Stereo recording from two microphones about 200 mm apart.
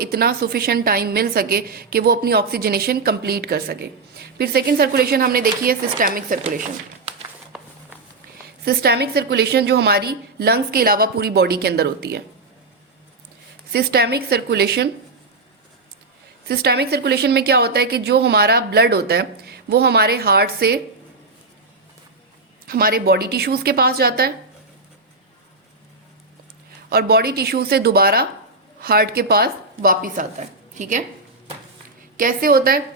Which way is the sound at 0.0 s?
50° right (ahead or behind).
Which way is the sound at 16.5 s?
55° right (ahead or behind).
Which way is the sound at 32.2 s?
45° right (ahead or behind).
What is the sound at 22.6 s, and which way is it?
A woman's voice, 50° right (ahead or behind).